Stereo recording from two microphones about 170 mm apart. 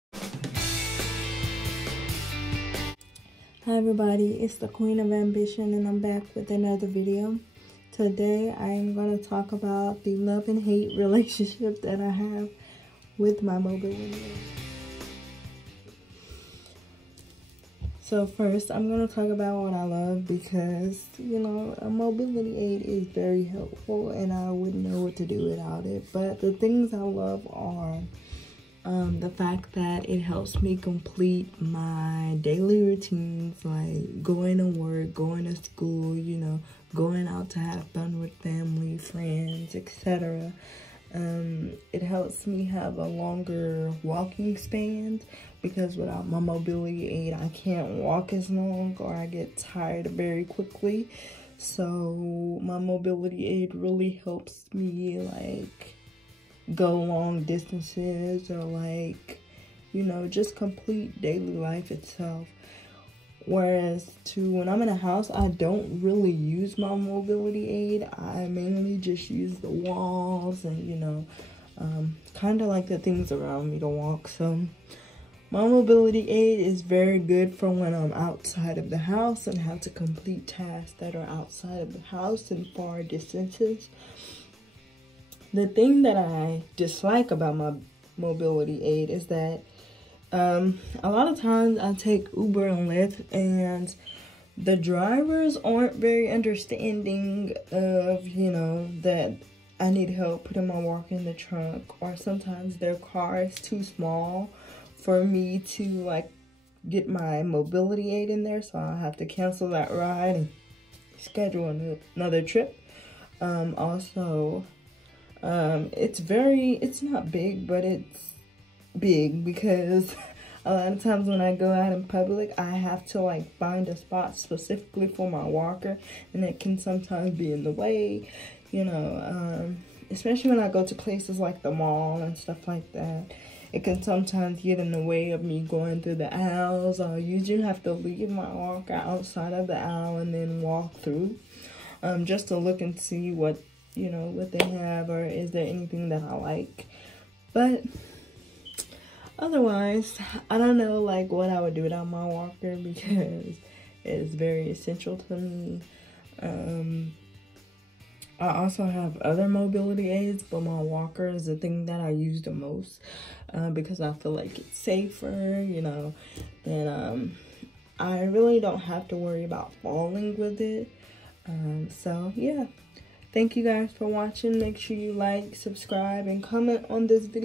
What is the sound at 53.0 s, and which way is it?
Speech, 15° left (ahead or behind).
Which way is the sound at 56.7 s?
15° left (ahead or behind).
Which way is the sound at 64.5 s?
15° left (ahead or behind).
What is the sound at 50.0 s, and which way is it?
Speech, centre (ahead or behind).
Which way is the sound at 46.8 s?
15° left (ahead or behind).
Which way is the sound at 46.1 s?
Centre (ahead or behind).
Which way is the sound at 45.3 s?
15° left (ahead or behind).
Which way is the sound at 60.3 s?
15° left (ahead or behind).